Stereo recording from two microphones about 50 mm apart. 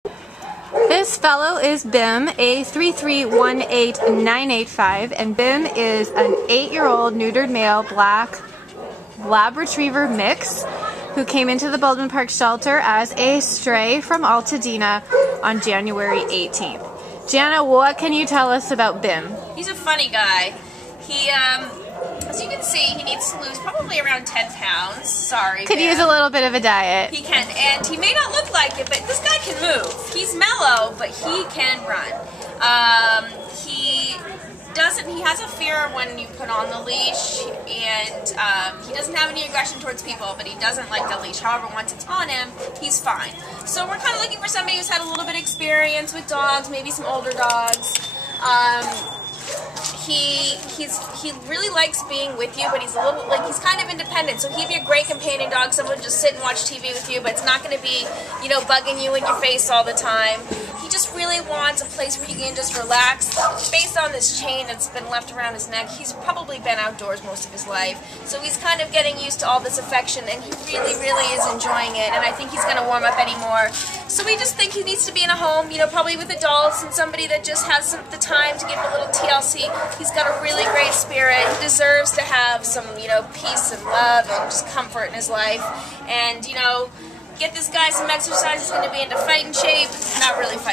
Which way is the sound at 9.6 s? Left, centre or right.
Right.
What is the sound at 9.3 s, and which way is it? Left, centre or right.
A woman's voice, right.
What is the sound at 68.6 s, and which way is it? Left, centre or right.
A woman's voice, centre.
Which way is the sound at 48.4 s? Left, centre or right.
Centre.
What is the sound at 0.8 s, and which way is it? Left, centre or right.
A woman's voice, right.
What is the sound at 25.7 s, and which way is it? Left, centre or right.
A woman's voice, centre.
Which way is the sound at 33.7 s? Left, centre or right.
Centre.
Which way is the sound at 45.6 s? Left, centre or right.
Centre.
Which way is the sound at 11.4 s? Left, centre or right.
Right.